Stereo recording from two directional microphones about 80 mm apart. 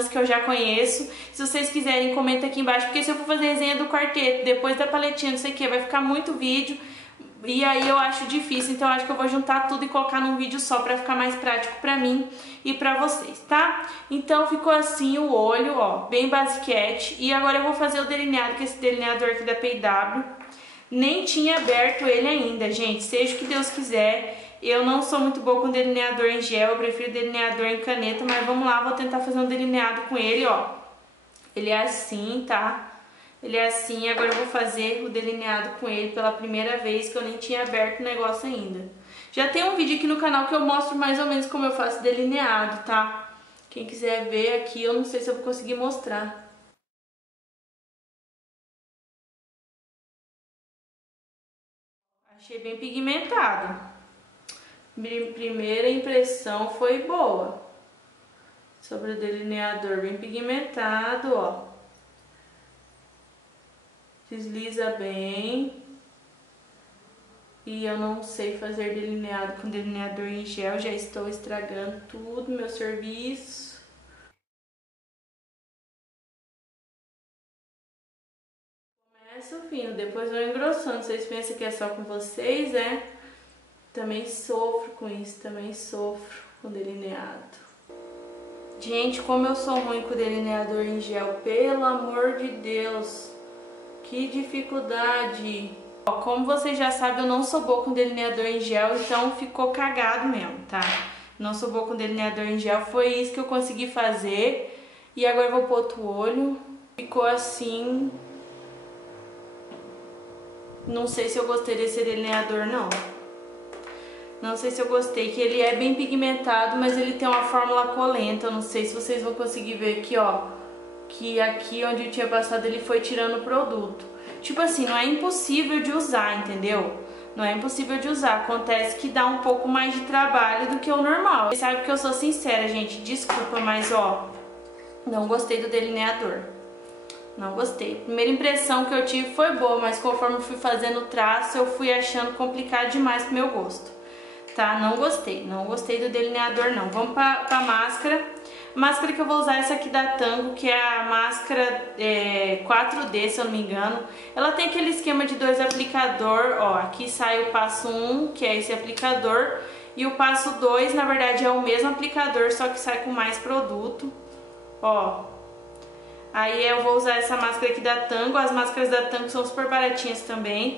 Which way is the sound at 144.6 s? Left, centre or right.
Centre.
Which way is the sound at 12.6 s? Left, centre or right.
Centre.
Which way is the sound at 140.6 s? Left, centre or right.
Centre.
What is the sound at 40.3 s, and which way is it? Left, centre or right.
A woman's voice, centre.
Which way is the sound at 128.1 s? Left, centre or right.
Centre.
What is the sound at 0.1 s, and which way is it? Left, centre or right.
A woman's voice, centre.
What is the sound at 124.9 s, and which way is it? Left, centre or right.
A woman's voice, centre.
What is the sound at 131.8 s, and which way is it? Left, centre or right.
A woman's voice, centre.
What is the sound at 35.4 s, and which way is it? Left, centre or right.
A woman's voice, centre.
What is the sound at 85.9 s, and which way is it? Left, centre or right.
Speech, centre.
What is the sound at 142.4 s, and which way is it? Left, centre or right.
A woman's voice, centre.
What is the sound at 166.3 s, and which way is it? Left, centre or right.
A woman's voice, centre.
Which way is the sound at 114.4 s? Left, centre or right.
Centre.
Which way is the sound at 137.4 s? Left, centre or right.
Centre.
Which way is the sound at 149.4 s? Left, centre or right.
Centre.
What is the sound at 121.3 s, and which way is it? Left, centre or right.
A woman's voice, centre.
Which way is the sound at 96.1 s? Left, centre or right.
Centre.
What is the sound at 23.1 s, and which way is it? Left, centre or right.
A woman's voice, centre.